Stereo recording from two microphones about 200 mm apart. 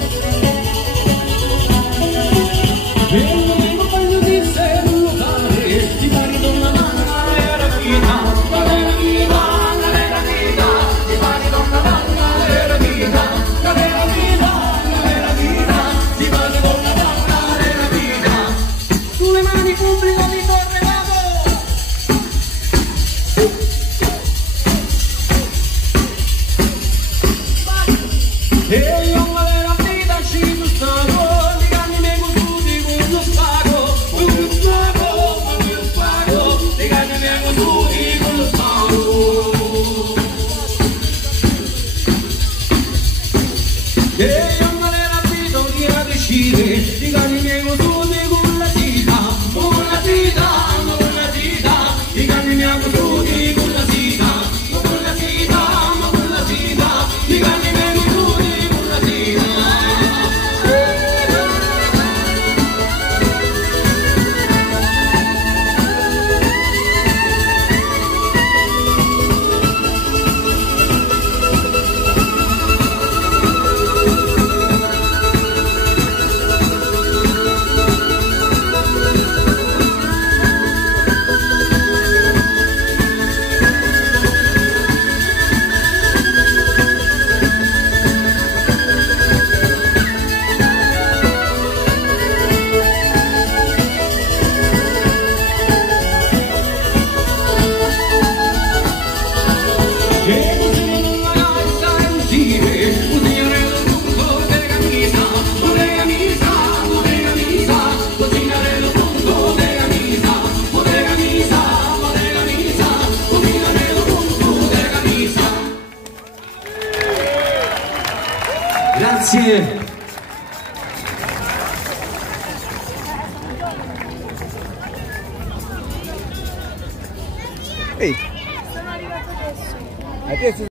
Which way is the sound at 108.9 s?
55° left (ahead or behind).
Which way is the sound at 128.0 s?
Centre (ahead or behind).